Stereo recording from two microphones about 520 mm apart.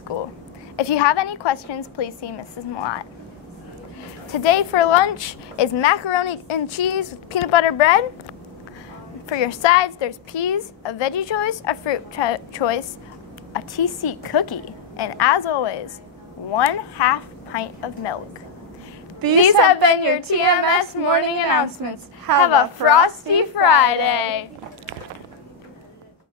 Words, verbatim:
School. If you have any questions, please see Missus Malat. Today for lunch is macaroni and cheese with peanut butter bread. For your sides, there's peas, a veggie choice, a fruit cho choice, a T C cookie, and as always, one half pint of milk. These, These have been your T M S morning announcements. Have a frosty Friday.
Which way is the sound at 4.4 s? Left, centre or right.
Left.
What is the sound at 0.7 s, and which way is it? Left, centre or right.
A woman's voice, left.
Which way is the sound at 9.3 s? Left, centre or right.
Left.